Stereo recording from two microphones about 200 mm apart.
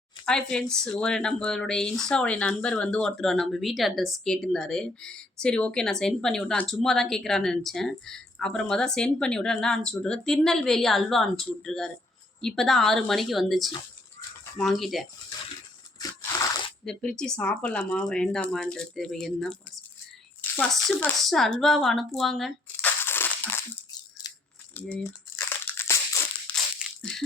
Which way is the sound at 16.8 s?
5° left (ahead or behind).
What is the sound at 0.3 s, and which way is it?
Speech, 5° left (ahead or behind).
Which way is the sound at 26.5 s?
Centre (ahead or behind).